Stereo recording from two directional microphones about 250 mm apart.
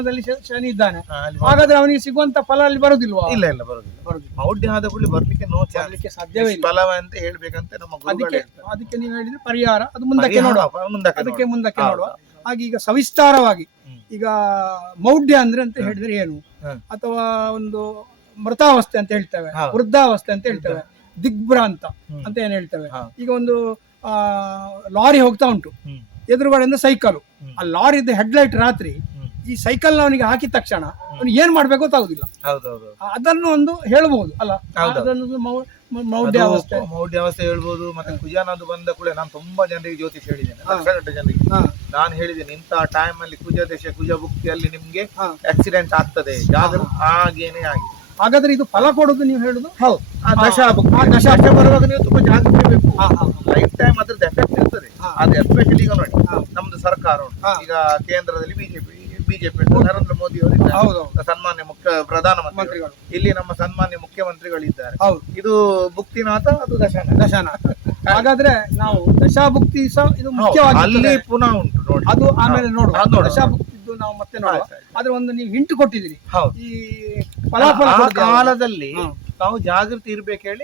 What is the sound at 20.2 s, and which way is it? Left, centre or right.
A man's voice, centre.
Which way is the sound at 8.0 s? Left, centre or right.
Centre.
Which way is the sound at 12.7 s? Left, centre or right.
Right.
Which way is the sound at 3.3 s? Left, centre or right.
Centre.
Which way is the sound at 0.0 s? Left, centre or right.
Centre.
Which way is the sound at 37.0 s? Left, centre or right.
Centre.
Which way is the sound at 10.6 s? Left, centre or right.
Centre.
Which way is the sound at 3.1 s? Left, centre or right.
Right.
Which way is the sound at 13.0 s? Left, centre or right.
Centre.